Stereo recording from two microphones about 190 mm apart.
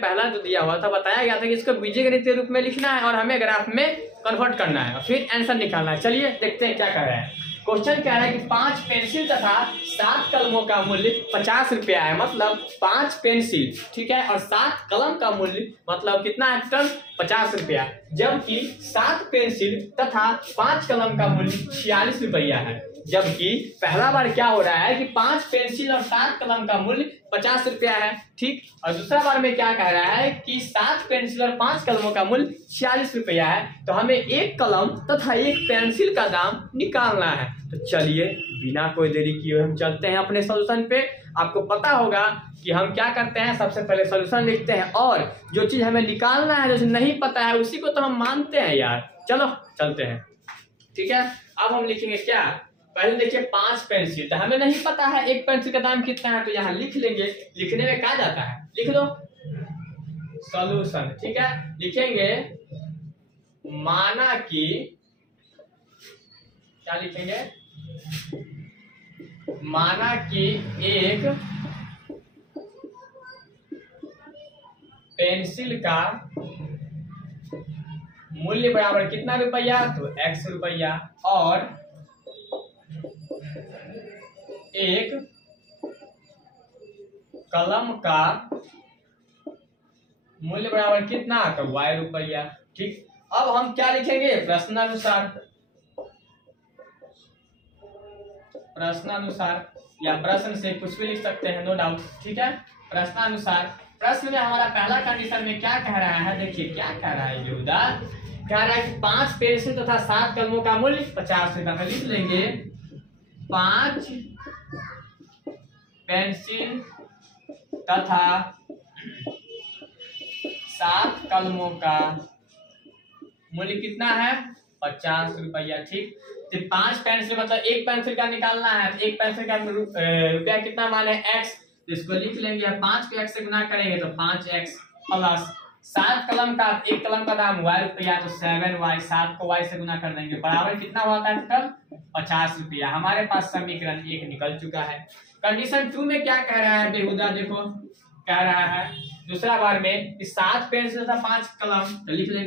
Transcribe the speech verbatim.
पहला जो दिया हुआ था बताया गया था कि इसको बीजगणितीय रूप में लिखना है और हमें ग्राफ में कन्वर्ट करना है और फिर आंसर निकालना है। चलिए देखते हैं क्या कर रहे हैं। क्वेश्चन कह रहा है कि पांच पेंसिल तथा सात कलमों का मूल्य पचास रुपया है, मतलब पांच पेंसिल ठीक है और सात कलम का मूल्य मतलब कितना है टोटल पचास रुपया, जबकि सात पेंसिल तथा पांच कलम का मूल्य छियालीस रुपया है। जबकि पहला बार क्या हो रहा है कि पांच पेंसिल और सात कलम का मूल्य पचास रुपया है ठीक, और दूसरा बार में क्या कह रहा है कि सात पेंसिल और पांच कलमों का मूल्य छियालीस रुपया है। तो हमें एक कलम तथा एक पेंसिल का दाम निकालना है। तो चलिए बिना कोई देरी किए हम चलते हैं अपने सॉल्यूशन पे। आपको पता होगा कि हम क्या करते हैं, सबसे पहले सॉल्यूशन लिखते हैं और जो चीज हमें निकालना है, जो नहीं पता है उसी को तो हम मानते हैं यार। चलो चलते हैं ठीक है। अब हम लिखेंगे क्या, पहले देखिए पांच पेंसिल, तो हमें नहीं पता है एक पेंसिल का दाम कितना है, तो यहाँ लिख लेंगे। लिखने में कहा जाता है, लिख दो सॉल्यूशन ठीक है। लिखेंगे माना कि क्या लिखेंगे, माना कि एक पेंसिल का मूल्य बराबर कितना रुपया, तो एक्स रुपया, और एक कलम का मूल्य बराबर कितना, तो वाई रुपया ठीक। अब हम क्या लिखेंगे, प्रश्नानुसार, प्रश्नानुसार या प्रश्न से कुछ भी लिख सकते हैं नो डाउट ठीक है। प्रश्नानुसार प्रश्न में हमारा पहला कंडीशन में क्या कह रहा है, देखिए क्या कह रहा है युदा, कह रहा है कि पांच पेंसिल तथा सात कलमों का मूल्य पचास रुपया। तो लिख लेंगे पांच पेंसिल तथा सात कलमों का मूल्य कितना है, पचास रुपया ठीक। तो पांच पेंसिल मतलब एक पेंसिल का निकालना है, एक पेंसिल का रुपया कितना माने एक्स, तो इसको लिख लेंगे। पांच को एक्स से गुना करेंगे तो पांच एक्स प्लस सात कलम का, एक कलम का दाम वाई रुपया, तो सेवन वाई, सात को वाई से गुना कर देंगे बराबर कितना होता है टोटल पचास रुपया। हमारे पास समीकरण एक निकल चुका है। कंडीशन टू में क्या कह रहा है बेहुदा, देखो कह रहा है दूसरा बार में कि सात पेंसिल तथा पांच कलम, तो लिख लेंगे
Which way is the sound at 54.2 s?
30° right (ahead or behind).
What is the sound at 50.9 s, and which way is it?
Speech, 40° right (ahead or behind).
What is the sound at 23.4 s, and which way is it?
A woman's voice, centre (ahead or behind).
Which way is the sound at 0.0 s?
5° left (ahead or behind).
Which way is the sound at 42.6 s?
Centre (ahead or behind).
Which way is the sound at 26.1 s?
30° left (ahead or behind).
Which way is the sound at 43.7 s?
Centre (ahead or behind).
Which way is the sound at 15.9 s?
10° left (ahead or behind).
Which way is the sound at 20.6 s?
5° right (ahead or behind).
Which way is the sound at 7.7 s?
Centre (ahead or behind).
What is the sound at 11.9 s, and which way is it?
A woman's voice, 10° left (ahead or behind).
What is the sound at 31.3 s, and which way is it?
Speech, 15° right (ahead or behind).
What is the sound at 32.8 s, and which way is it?
A woman's voice, 15° left (ahead or behind).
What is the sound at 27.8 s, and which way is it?
Speech, 20° left (ahead or behind).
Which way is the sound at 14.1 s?
30° left (ahead or behind).